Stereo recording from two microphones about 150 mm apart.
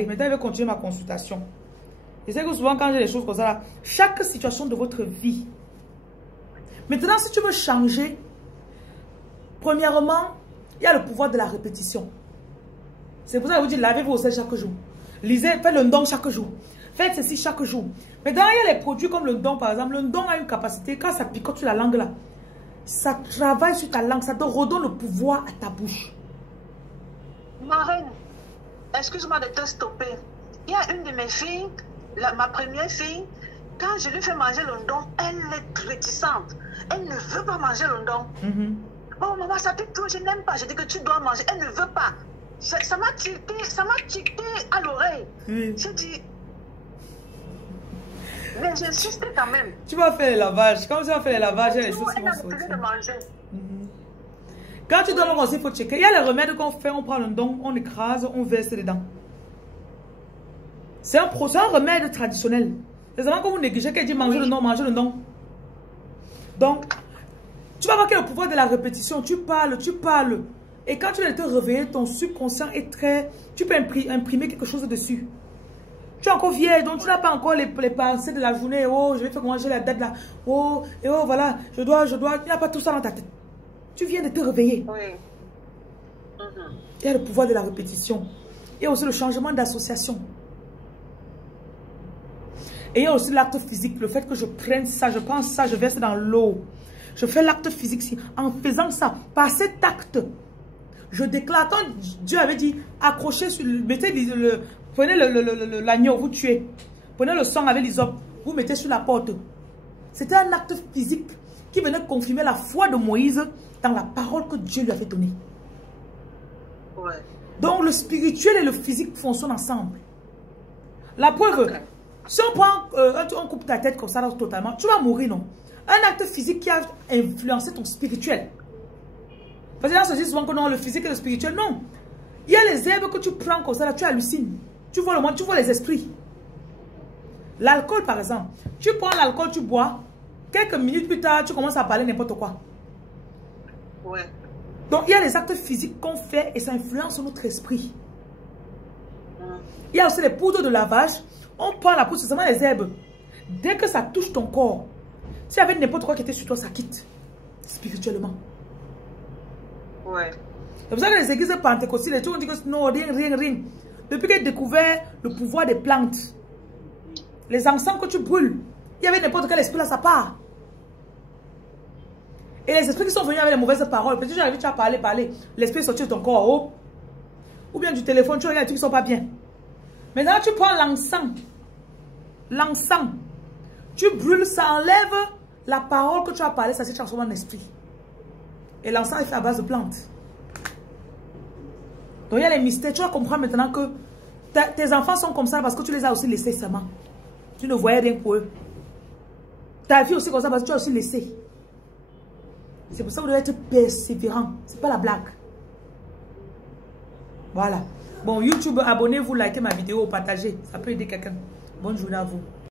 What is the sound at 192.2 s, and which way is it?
A woman's voice, 10° left (ahead or behind).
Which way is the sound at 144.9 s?
15° left (ahead or behind).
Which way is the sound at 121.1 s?
15° left (ahead or behind).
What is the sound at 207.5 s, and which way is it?
Speech, 20° left (ahead or behind).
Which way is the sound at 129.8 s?
20° left (ahead or behind).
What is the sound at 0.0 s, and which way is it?
A woman's voice, 10° left (ahead or behind).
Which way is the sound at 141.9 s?
20° left (ahead or behind).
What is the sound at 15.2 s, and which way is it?
A woman's voice, 15° left (ahead or behind).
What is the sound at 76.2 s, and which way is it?
Speech, 15° left (ahead or behind).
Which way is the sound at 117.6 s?
15° left (ahead or behind).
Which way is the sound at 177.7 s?
20° left (ahead or behind).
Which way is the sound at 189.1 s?
20° left (ahead or behind).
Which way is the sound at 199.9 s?
15° left (ahead or behind).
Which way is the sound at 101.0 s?
20° left (ahead or behind).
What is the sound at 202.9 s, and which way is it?
Speech, 20° left (ahead or behind).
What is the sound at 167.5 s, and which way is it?
A man's voice, 15° left (ahead or behind).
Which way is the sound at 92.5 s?
15° left (ahead or behind).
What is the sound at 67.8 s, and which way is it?
A woman's voice, 15° left (ahead or behind).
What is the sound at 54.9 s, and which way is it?
A woman's voice, 20° left (ahead or behind).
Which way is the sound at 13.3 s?
15° left (ahead or behind).